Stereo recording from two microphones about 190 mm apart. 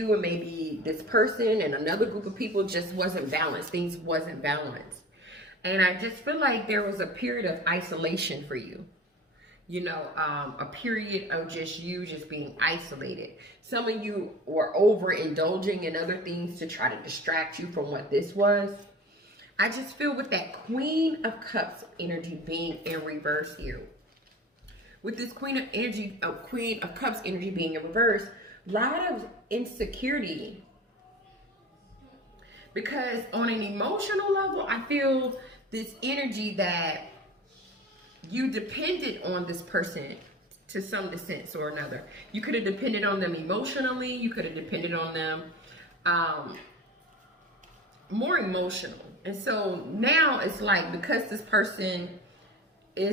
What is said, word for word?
and maybe this person and another group of people just wasn't balanced. Things wasn't balanced. And I just feel like there was a period of isolation for you. You know, um, a period of just you just being isolated. Some of you were overindulging in other things to try to distract you from what this was. I just feel with that Queen of Cups energy being in reverse here. With this Queen of energy, uh, Queen of Cups energy being in reverse, a lot of insecurity. Because on an emotional level, I feel this energy that you depended on this person to some sense or another. You could have depended on them emotionally. You could have depended on them um, more emotional. And so now it's like, because this person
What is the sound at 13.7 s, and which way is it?
A woman's voice, 65° right (ahead or behind).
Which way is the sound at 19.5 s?
65° right (ahead or behind).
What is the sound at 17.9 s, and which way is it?
A woman's voice, 50° right (ahead or behind).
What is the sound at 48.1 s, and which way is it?
Speech, 75° right (ahead or behind).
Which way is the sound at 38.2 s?
70° right (ahead or behind).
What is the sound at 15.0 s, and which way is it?
Speech, 50° right (ahead or behind).